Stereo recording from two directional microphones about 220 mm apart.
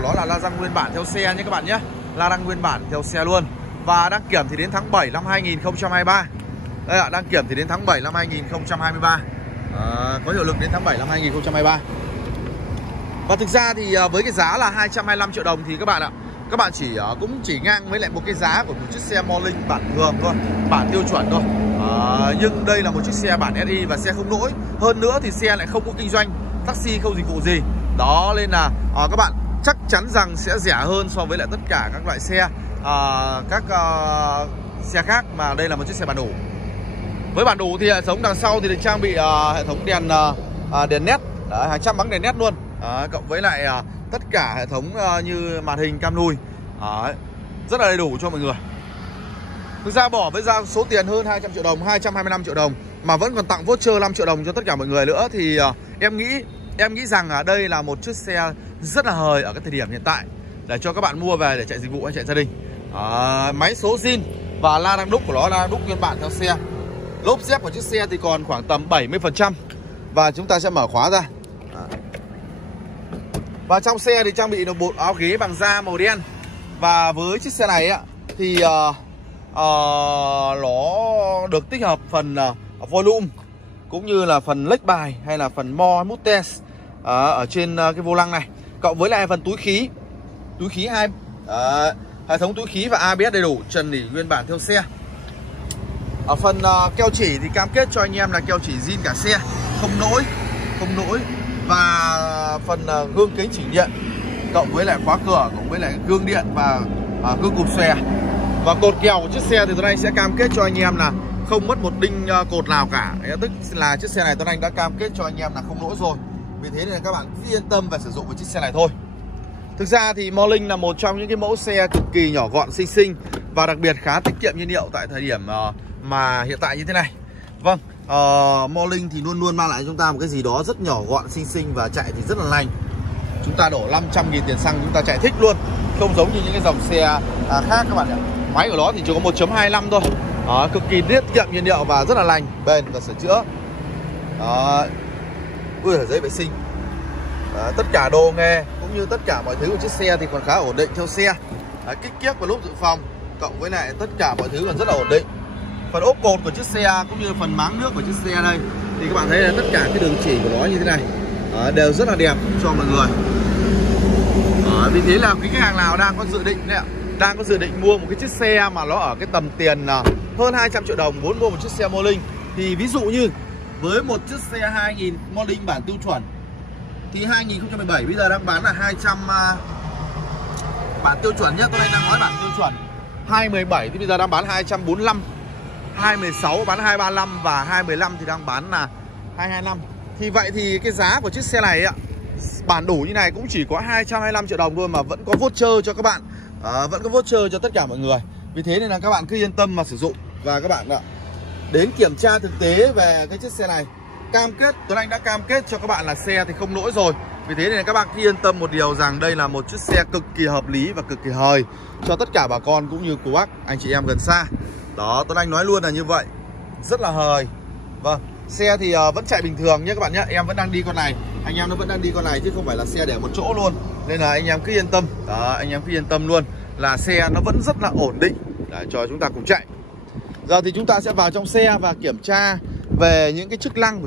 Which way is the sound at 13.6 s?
20° right (ahead or behind).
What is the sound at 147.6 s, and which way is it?
Speech, 15° right (ahead or behind).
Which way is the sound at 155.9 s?
10° right (ahead or behind).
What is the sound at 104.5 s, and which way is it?
Speech, 5° right (ahead or behind).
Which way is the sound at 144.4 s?
15° right (ahead or behind).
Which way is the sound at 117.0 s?
10° left (ahead or behind).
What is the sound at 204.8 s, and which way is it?
Speech, 5° right (ahead or behind).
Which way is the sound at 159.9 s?
35° right (ahead or behind).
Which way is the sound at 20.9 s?
10° right (ahead or behind).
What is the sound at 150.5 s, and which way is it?
A man's voice, 15° right (ahead or behind).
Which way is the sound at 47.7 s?
10° right (ahead or behind).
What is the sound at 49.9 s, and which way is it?
A man's voice, 10° right (ahead or behind).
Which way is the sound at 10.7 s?
25° right (ahead or behind).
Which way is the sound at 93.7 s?
5° left (ahead or behind).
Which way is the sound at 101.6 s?
Centre (ahead or behind).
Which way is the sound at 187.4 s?
10° right (ahead or behind).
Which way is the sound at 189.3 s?
20° right (ahead or behind).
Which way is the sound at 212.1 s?
50° right (ahead or behind).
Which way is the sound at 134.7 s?
50° right (ahead or behind).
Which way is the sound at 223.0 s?
Centre (ahead or behind).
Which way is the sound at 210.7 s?
10° right (ahead or behind).